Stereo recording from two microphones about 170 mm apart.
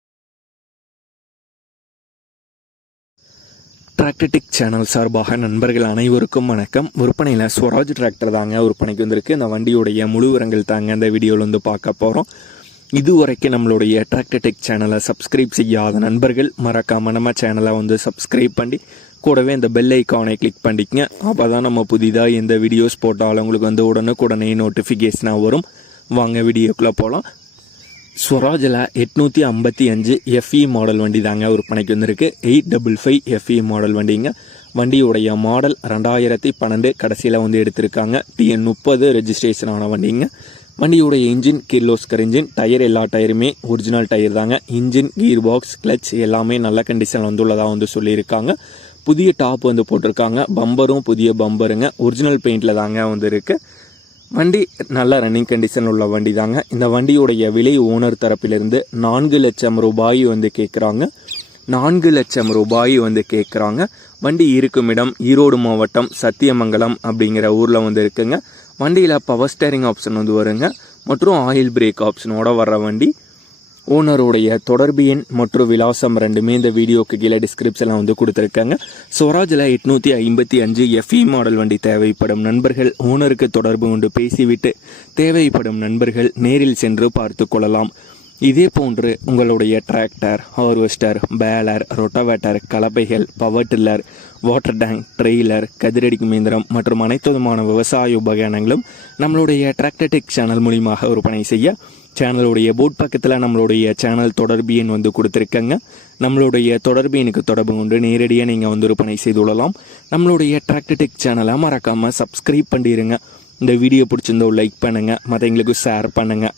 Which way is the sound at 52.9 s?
5° left (ahead or behind).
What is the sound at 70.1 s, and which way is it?
Speech, 15° left (ahead or behind).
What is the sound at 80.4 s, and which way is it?
Speech, 85° left.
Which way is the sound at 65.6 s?
5° left (ahead or behind).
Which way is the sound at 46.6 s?
40° left (ahead or behind).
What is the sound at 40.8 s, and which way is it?
Speech, 35° left (ahead or behind).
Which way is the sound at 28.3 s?
45° left (ahead or behind).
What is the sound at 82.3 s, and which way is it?
Speech, 55° left (ahead or behind).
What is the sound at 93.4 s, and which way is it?
Speech, 55° left (ahead or behind).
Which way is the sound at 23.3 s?
50° left (ahead or behind).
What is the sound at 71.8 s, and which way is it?
Speech, centre (ahead or behind).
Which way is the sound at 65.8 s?
15° left (ahead or behind).